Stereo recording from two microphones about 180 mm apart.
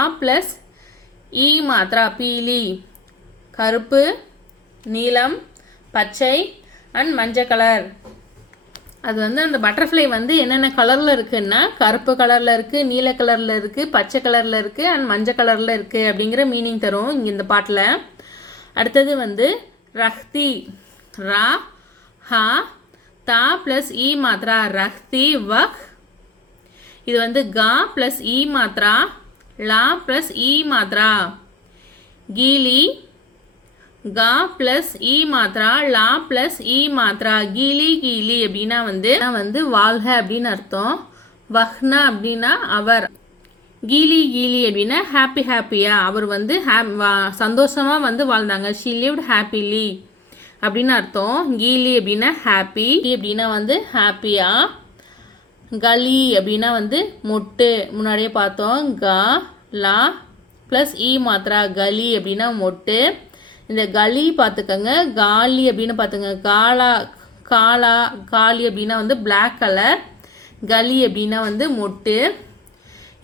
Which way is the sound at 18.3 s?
20° left (ahead or behind).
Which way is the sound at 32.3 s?
15° left (ahead or behind).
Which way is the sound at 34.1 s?
15° left (ahead or behind).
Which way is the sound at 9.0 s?
15° left (ahead or behind).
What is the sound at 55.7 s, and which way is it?
A woman's voice, 25° left (ahead or behind).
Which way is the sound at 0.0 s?
15° left (ahead or behind).